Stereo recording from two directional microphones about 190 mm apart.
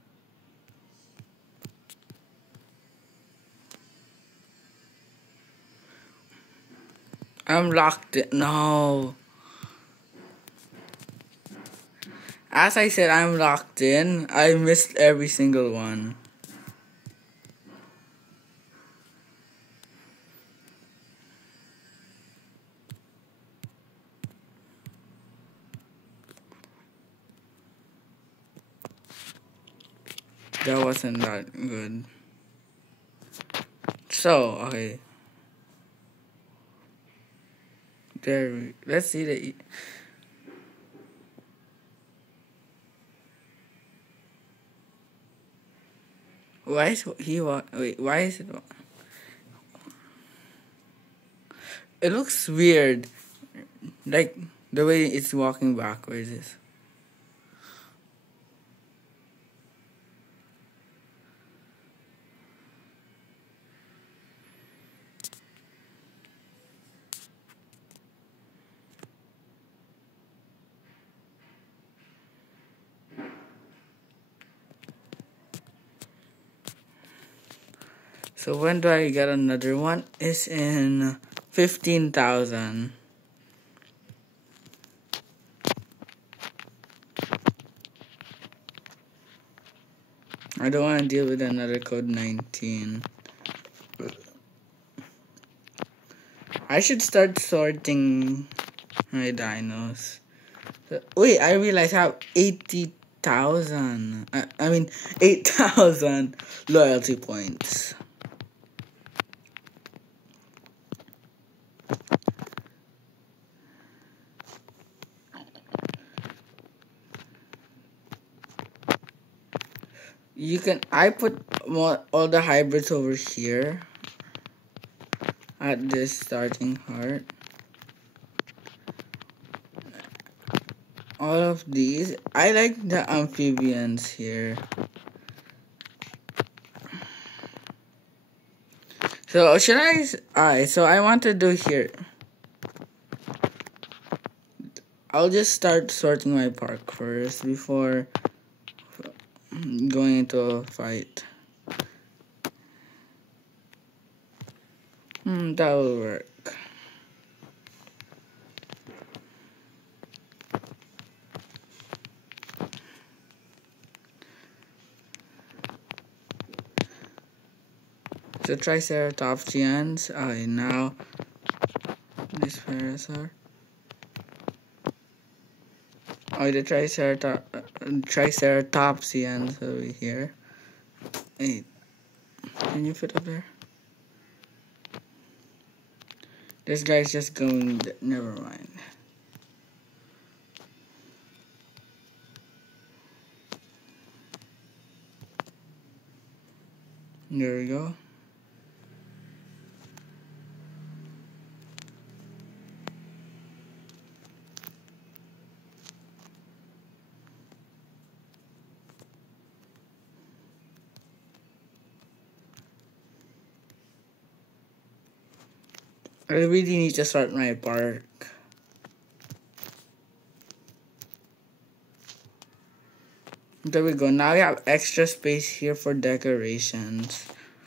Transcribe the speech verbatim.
I'm locked in. No. As I said, I'm locked in. I missed every single one. That wasn't that good. So, okay. There we, let's see the... Why is he wa- wait, why is it wa- It looks weird. Like, the way it's walking backwards is. So when do I get another one? It's in fifteen thousand. I don't want to deal with another code nineteen. I should start sorting my dinos. Wait, I realize I have eighty thousand. I, I mean, eight thousand loyalty points. You can, I put more, all the hybrids over here at this starting heart. All of these, I like the amphibians here. So should I, alright, so I want to do here. I'll just start sorting my park first before going into a fight. Hmm, that will work. So Triceratopsians. Okay, now this Parasaur. Oh, the Triceratop Triceratopsians over here. Hey, can you fit up there? This guy's just going. Never mind. There we go. I really need to start my park. There we go. Now we have extra space here for decorations.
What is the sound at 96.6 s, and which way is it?
Speech, 5° right (ahead or behind).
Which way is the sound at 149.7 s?
20° right (ahead or behind).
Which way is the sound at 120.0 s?
10° right (ahead or behind).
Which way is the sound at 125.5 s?
10° right (ahead or behind).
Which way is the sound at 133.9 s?
20° right (ahead or behind).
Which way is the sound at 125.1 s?
Centre (ahead or behind).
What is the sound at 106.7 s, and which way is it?
Speech, 25° right (ahead or behind).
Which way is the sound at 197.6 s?
10° right (ahead or behind).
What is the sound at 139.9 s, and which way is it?
Speech, 15° right (ahead or behind).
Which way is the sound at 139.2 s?
Centre (ahead or behind).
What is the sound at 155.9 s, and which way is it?
Speech, 30° right (ahead or behind).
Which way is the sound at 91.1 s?
10° right (ahead or behind).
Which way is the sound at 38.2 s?
5° right (ahead or behind).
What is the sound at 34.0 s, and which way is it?
Speech, 5° right (ahead or behind).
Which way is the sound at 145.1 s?
25° right (ahead or behind).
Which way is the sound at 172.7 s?
20° right (ahead or behind).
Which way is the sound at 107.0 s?
10° right (ahead or behind).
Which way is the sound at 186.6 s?
35° right (ahead or behind).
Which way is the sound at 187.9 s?
Centre (ahead or behind).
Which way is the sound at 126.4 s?
25° right (ahead or behind).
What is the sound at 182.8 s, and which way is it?
Speech, 20° right (ahead or behind).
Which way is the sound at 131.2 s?
20° right (ahead or behind).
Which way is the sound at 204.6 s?
20° right (ahead or behind).